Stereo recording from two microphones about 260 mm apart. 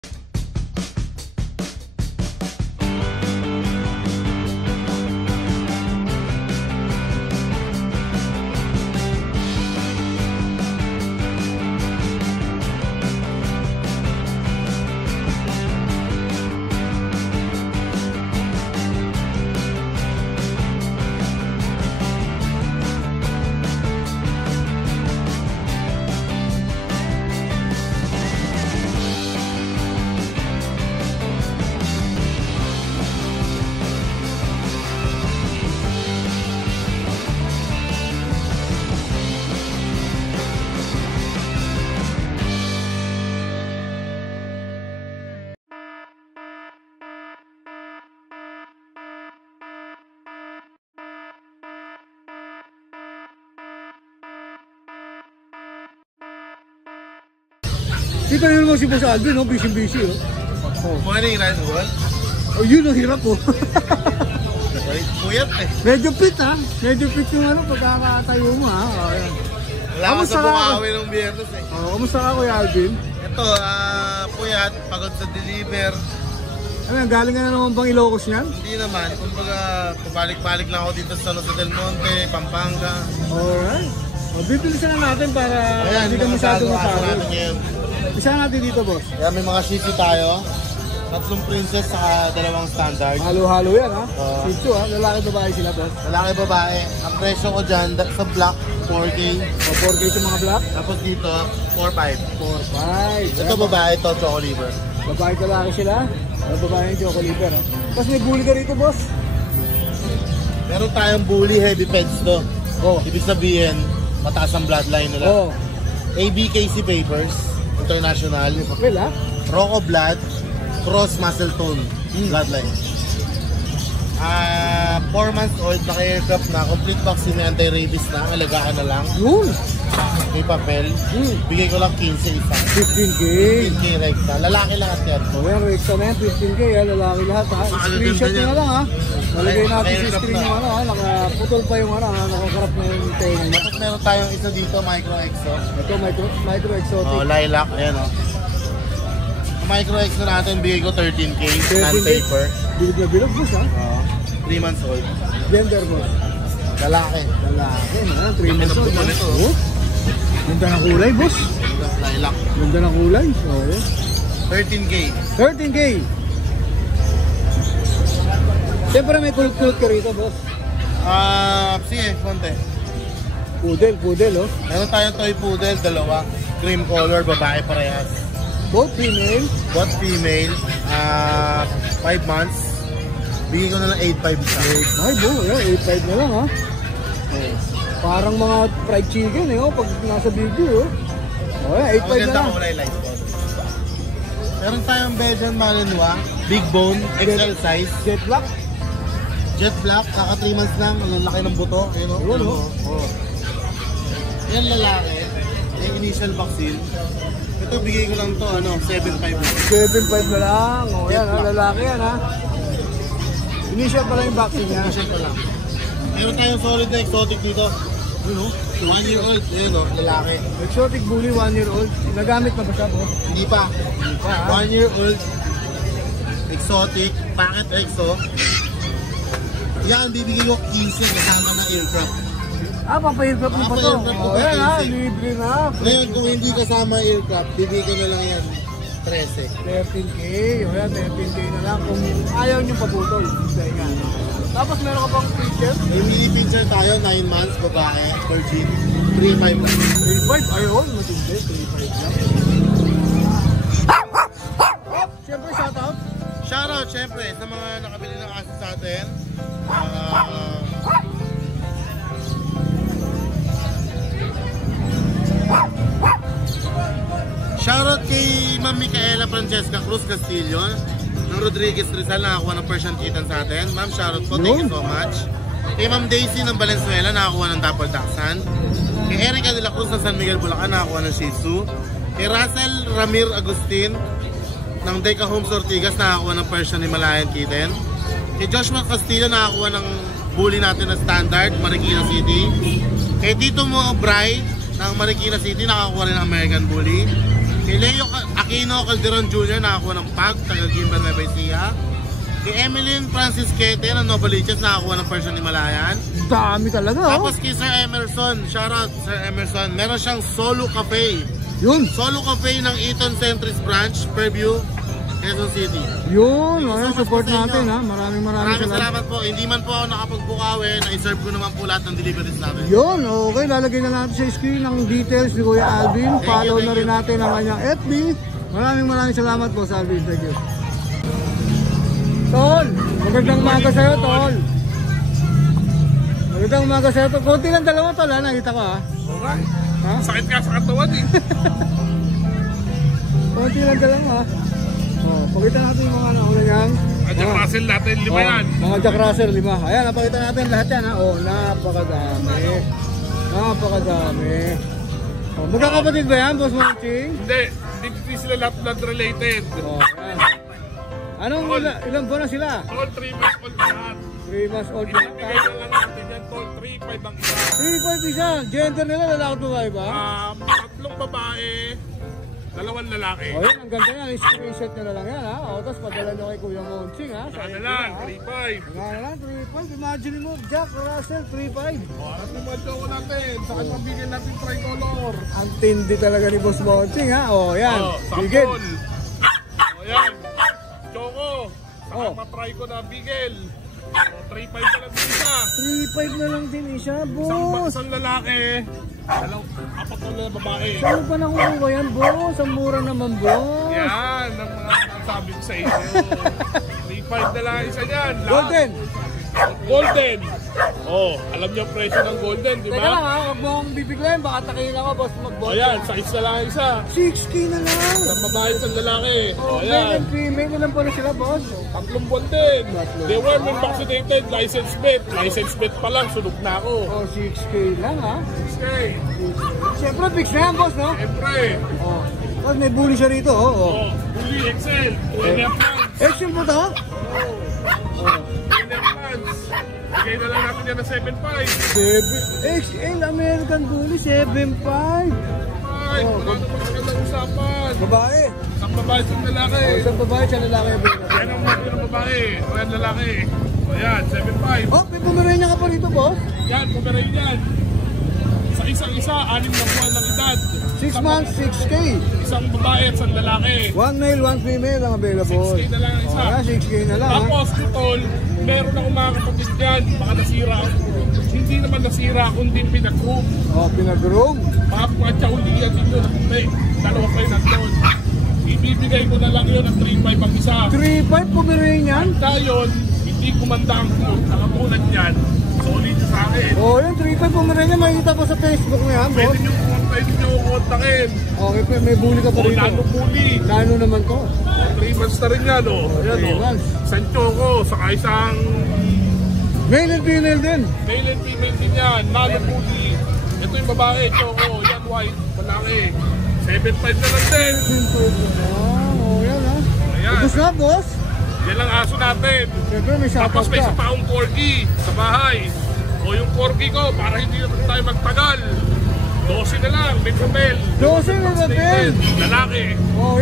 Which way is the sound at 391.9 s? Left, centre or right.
Centre.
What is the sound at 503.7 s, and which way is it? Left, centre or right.
Speech, centre.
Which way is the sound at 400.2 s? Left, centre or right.
Right.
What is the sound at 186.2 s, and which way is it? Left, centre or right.
Speech, left.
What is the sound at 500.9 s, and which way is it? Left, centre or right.
Speech, right.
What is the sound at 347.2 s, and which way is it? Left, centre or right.
Speech, centre.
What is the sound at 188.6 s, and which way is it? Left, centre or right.
Speech, left.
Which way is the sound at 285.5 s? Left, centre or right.
Centre.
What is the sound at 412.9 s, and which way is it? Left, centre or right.
Speech, centre.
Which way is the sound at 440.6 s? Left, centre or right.
Centre.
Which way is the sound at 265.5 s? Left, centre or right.
Right.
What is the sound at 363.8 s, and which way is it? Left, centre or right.
Speech, centre.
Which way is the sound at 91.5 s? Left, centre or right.
Right.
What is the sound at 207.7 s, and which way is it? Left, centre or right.
Speech, centre.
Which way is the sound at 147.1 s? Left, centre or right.
Centre.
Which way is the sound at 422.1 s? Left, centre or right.
Right.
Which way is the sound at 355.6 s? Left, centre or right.
Centre.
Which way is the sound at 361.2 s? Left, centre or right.
Centre.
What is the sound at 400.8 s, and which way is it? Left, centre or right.
Speech, centre.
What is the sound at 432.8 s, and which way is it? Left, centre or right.
Speech, centre.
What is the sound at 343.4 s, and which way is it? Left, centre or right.
Speech, left.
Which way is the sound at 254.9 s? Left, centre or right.
Right.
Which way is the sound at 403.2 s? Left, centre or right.
Centre.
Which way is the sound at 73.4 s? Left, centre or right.
Centre.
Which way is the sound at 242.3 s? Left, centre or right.
Centre.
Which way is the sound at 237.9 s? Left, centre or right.
Left.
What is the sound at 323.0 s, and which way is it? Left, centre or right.
Speech, centre.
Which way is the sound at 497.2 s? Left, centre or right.
Centre.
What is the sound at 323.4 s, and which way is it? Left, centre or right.
A man's voice, centre.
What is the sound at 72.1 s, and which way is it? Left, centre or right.
Speech, centre.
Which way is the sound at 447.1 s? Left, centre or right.
Centre.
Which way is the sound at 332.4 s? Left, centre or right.
Centre.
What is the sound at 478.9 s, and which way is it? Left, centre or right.
Vehicle, right.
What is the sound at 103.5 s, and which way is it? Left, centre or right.
Speech, centre.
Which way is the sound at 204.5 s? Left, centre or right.
Centre.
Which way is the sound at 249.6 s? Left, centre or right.
Centre.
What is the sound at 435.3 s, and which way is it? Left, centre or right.
Speech, right.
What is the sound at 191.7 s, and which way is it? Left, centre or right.
Speech, centre.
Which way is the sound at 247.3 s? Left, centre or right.
Left.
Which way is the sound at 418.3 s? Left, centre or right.
Centre.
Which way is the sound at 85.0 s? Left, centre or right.
Centre.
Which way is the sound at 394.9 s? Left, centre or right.
Centre.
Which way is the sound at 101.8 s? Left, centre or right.
Centre.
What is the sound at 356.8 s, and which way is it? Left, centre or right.
Speech, centre.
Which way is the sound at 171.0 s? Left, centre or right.
Centre.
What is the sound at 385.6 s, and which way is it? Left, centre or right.
Speech, centre.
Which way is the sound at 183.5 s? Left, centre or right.
Centre.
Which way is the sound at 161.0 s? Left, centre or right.
Centre.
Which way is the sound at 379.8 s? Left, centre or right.
Centre.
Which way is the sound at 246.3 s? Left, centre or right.
Left.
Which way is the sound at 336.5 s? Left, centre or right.
Centre.